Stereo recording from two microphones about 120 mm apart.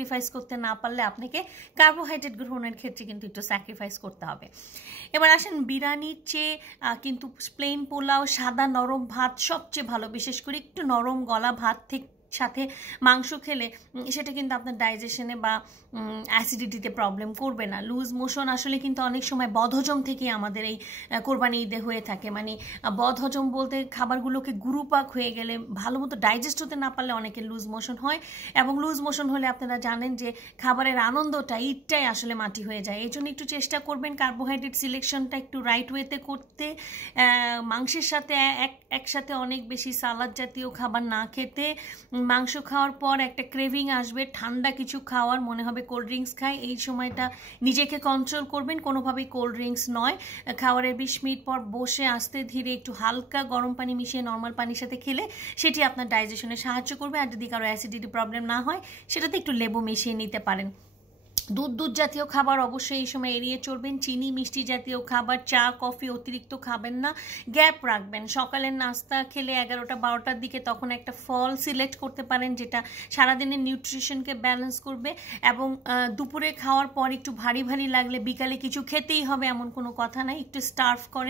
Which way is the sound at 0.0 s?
20° left (ahead or behind).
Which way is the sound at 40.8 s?
20° left (ahead or behind).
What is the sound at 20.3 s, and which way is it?
A woman's voice, 20° left (ahead or behind).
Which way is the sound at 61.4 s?
25° left (ahead or behind).